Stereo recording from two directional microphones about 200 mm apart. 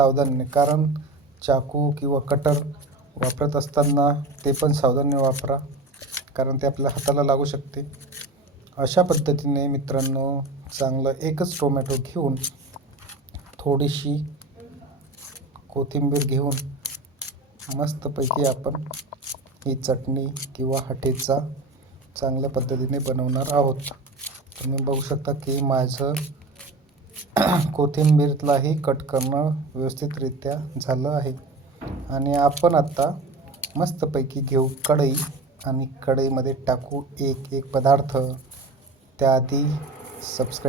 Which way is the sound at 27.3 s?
10° right (ahead or behind).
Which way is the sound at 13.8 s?
10° right (ahead or behind).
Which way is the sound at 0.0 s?
20° right (ahead or behind).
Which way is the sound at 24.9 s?
20° right (ahead or behind).